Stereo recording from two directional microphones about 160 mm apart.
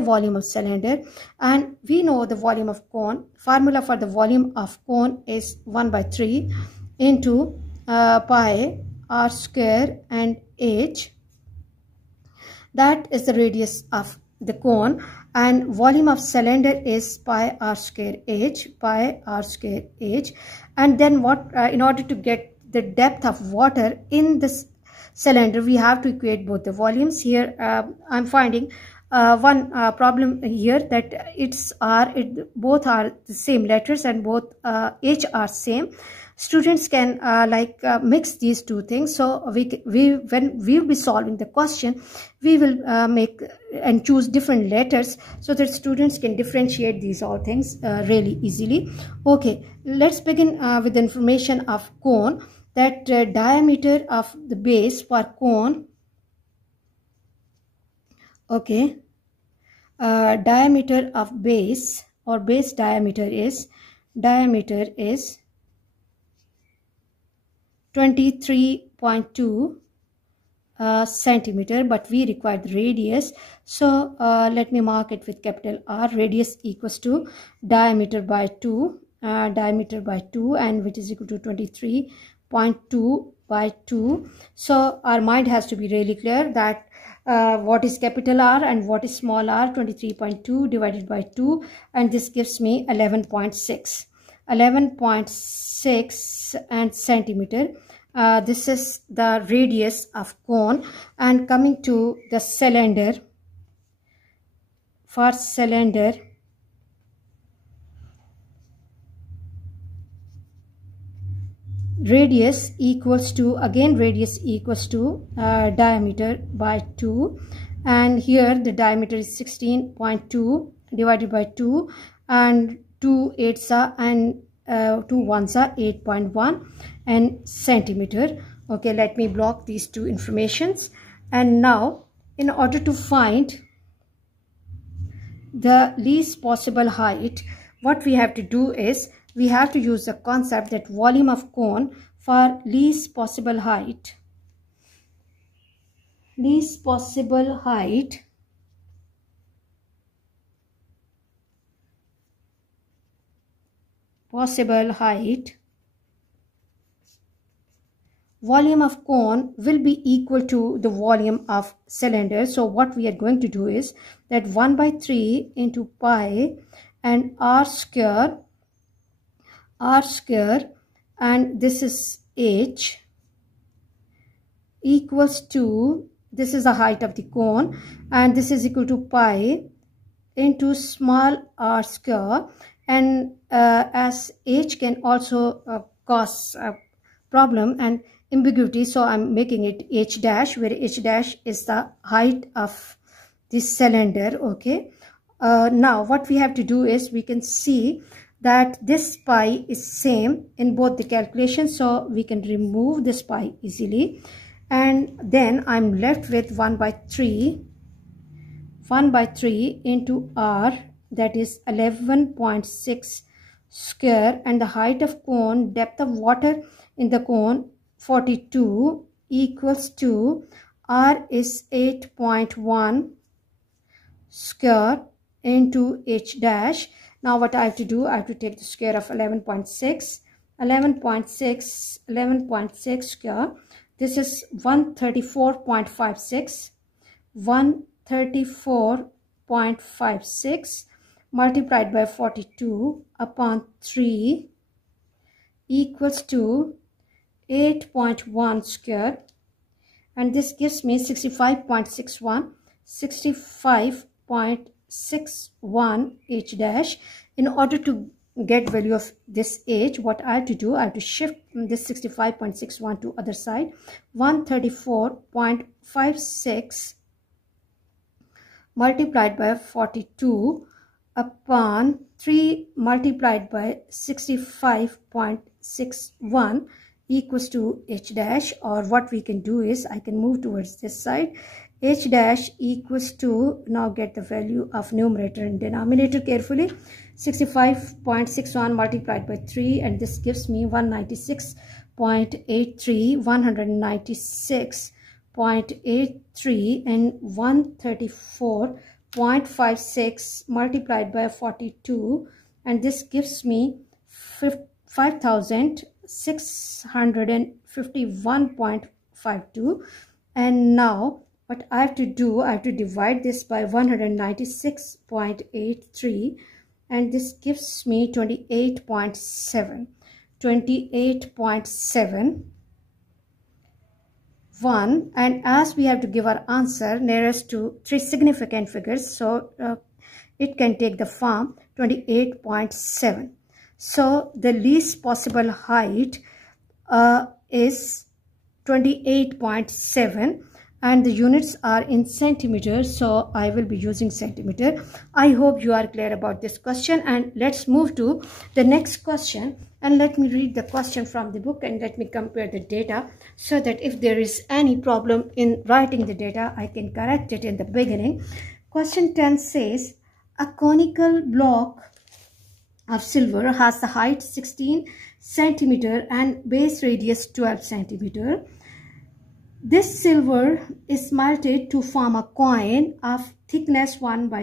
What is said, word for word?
volume of cylinder, and we know the volume of cone. Formula for the volume of cone is one by three into uh, pi r square and h. That is the radius of the cone, and volume of cylinder is pi r square h, pi r square h. And then what, uh, in order to get the depth of water in this cylinder, we have to equate both the volumes. Here uh, I'm finding uh, one uh, problem here, that it's r, it both are the same letters and both uh, h are same. Students can uh, like uh, mix these two things. So we we when we will be solving the question, we will uh, make and choose different letters so that students can differentiate these all things uh, really easily. Okay, let's begin uh, with the information of cone. That uh, diameter of the base for cone, okay, uh, diameter of base or base diameter is diameter is twenty-three point two uh, centimeter, but we require the radius. So uh, let me mark it with capital R. Radius equals to diameter by two, uh, diameter by two, and which is equal to twenty-three zero point two by two. So our mind has to be really clear that uh, what is capital R and what is small r. Twenty-three point two divided by two, and this gives me eleven point six, eleven point six and centimeter. Uh, this is the radius of cone. And coming to the cylinder, for cylinder, radius equals to, again radius equals to uh, diameter by two, and here the diameter is sixteen point two divided by two, and two eights are and uh, two ones are eight point one and centimeter. Okay, let me block these two informations. And now in order to find the least possible height, what we have to do is we have to use the concept that volume of cone for least possible height, least possible height possible height volume of cone will be equal to the volume of cylinder. So what we are going to do is that one by three into pi and r square r square, and this is h, equals to, this is the height of the cone, and this is equal to pi into small r square. And uh, as h can also uh, cause a problem and ambiguity, so I'm making it h dash, where h dash is the height of this cylinder. Okay, uh, now what we have to do is we can see that this pi is same in both the calculations, so we can remove this pi easily, and then I'm left with one by three one by three into r, that is eleven point six square, and the height of cone, depth of water in the cone forty-two, equals to r is eight point one square into h dash. Now what I have to do, I have to take the square of eleven point six, eleven point six, eleven point six square. This is one hundred thirty-four point five six, one hundred thirty-four point five six multiplied by forty-two upon three equals to eight point one square, and this gives me sixty-five point six one, sixty-five point six one h dash. In order to get value of this h, what I have to do, I have to shift this sixty-five point six one to other side. One hundred thirty-four point five six multiplied by forty-two upon three multiplied by sixty-five point six one equals to h dash, or what we can do is I can move towards this side. H dash equals to, now get the value of numerator and denominator carefully, sixty-five point six one multiplied by three, and this gives me one hundred ninety-six point eight three, one hundred ninety-six point eight three, and one hundred thirty-four point five six multiplied by forty-two, and this gives me five thousand six hundred fifty-one point five two. And now what I have to do, I have to divide this by one hundred ninety-six point eight three, and this gives me twenty-eight point seven, twenty-eight point seven one, and as we have to give our answer nearest to three significant figures, so uh, it can take the form twenty-eight point seven. So the least possible height uh, is twenty-eight point seven, and the units are in centimeters, so I will be using centimeter. I hope you are clear about this question, and let's move to the next question. And let me read the question from the book, and let me compare the data, so that if there is any problem in writing the data, I can correct it in the beginning. Question ten says, a conical block of silver has the height sixteen centimeter and base radius twelve centimeter. This silver is melted to form a coin of thickness one by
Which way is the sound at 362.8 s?
20° left (ahead or behind).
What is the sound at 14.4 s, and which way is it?
A woman's voice, 10° left (ahead or behind).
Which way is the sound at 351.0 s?
15° left (ahead or behind).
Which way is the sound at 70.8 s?
35° left (ahead or behind).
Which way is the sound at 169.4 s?
25° left (ahead or behind).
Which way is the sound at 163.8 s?
30° left (ahead or behind).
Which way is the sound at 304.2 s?
30° left (ahead or behind).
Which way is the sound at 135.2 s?
30° left (ahead or behind).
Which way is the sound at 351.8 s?
5° right (ahead or behind).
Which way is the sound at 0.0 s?
25° left (ahead or behind).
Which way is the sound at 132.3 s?
20° left (ahead or behind).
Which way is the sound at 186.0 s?
10° left (ahead or behind).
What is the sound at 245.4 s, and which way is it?
Speech, 25° left (ahead or behind).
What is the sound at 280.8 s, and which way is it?
Speech, 20° left (ahead or behind).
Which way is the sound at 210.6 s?
30° left (ahead or behind).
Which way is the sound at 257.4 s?
15° left (ahead or behind).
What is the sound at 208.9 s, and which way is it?
A woman's voice, 30° left (ahead or behind).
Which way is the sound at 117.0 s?
25° left (ahead or behind).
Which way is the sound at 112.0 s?
30° left (ahead or behind).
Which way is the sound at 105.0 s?
35° left (ahead or behind).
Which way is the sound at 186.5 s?
10° left (ahead or behind).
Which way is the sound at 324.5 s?
25° left (ahead or behind).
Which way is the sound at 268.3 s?
25° left (ahead or behind).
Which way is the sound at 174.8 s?
25° left (ahead or behind).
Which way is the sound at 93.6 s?
35° left (ahead or behind).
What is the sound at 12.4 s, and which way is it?
A woman's voice, 25° left (ahead or behind).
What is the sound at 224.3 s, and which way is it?
Speech, 25° left (ahead or behind).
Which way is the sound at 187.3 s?
30° left (ahead or behind).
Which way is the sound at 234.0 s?
30° left (ahead or behind).